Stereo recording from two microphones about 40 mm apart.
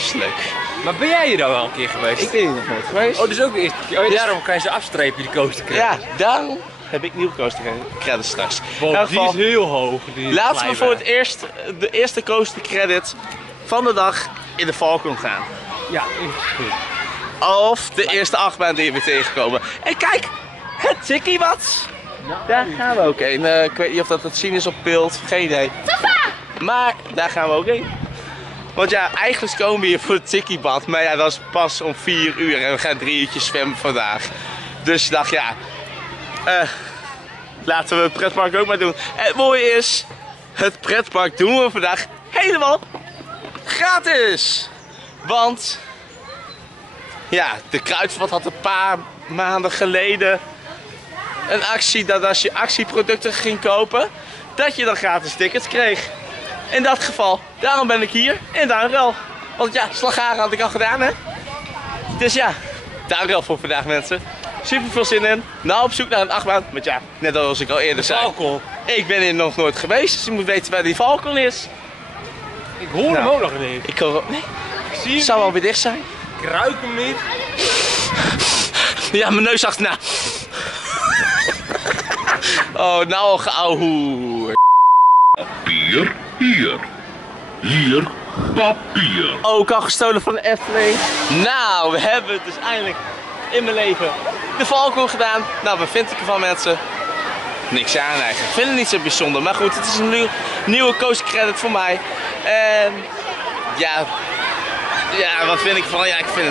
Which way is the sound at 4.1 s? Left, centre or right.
Centre.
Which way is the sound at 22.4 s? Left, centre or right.
Left.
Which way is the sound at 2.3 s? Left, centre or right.
Centre.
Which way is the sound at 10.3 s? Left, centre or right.
Centre.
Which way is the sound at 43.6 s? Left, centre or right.
Centre.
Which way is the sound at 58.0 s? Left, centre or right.
Left.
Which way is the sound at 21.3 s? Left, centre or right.
Left.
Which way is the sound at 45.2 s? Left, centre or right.
Centre.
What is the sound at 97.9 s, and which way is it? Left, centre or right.
Speech, centre.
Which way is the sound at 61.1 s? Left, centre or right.
Right.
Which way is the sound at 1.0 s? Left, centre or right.
Right.